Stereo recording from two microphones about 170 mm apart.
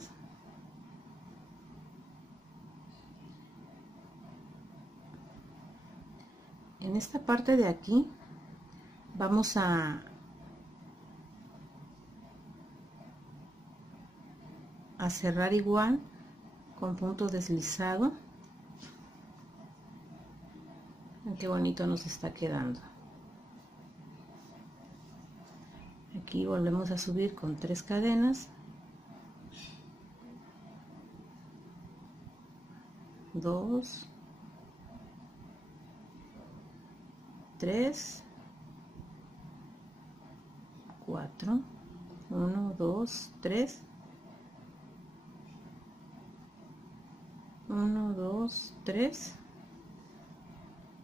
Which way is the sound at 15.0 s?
20° right (ahead or behind).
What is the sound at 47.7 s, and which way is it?
Speech, 10° right (ahead or behind).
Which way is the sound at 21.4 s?
20° right (ahead or behind).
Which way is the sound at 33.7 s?
15° right (ahead or behind).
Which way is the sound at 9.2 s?
20° right (ahead or behind).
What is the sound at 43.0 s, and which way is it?
Speech, 15° right (ahead or behind).